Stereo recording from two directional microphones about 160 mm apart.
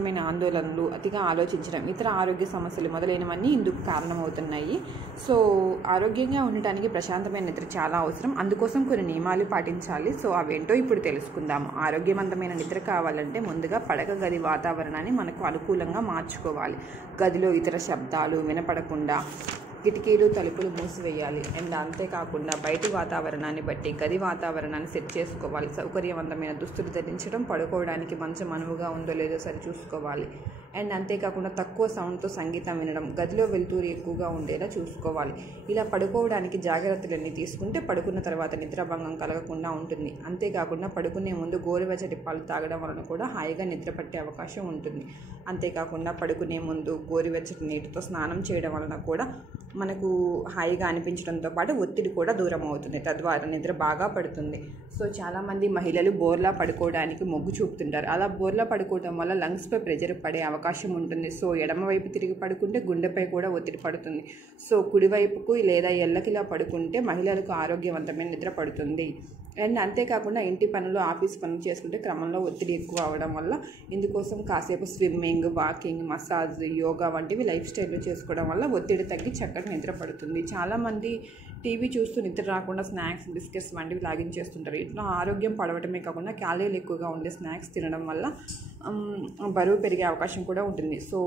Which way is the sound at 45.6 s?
15° right (ahead or behind).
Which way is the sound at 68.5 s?
20° right (ahead or behind).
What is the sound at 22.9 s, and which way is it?
A man's voice, centre (ahead or behind).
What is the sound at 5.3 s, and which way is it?
A woman's voice, 30° right (ahead or behind).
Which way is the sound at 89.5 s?
15° right (ahead or behind).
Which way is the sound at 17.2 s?
15° right (ahead or behind).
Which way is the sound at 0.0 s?
30° right (ahead or behind).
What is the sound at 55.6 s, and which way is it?
Speech, 10° right (ahead or behind).